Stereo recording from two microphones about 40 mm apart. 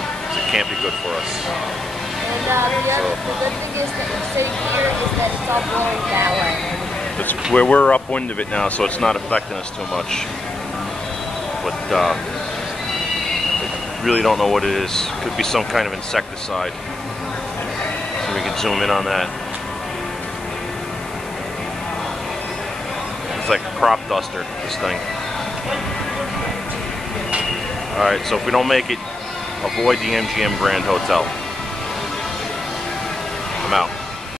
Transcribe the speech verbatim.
it can't be good for us. And uh, the, other, so, the good thing is that we're sitting here is that it's all blowing that way. It's, we're, we're upwind of it now, so it's not affecting us too much. But uh, I really don't know what it is. Could be some kind of insecticide. So we can zoom in on that. It's like a crop duster, this thing. Alright, so if we don't make it, avoid the M G M Grand Hotel. I'm out.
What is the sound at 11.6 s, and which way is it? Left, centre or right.
Speech, centre.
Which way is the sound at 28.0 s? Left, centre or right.
Centre.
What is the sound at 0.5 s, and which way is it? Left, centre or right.
Speech, centre.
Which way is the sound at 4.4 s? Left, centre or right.
Right.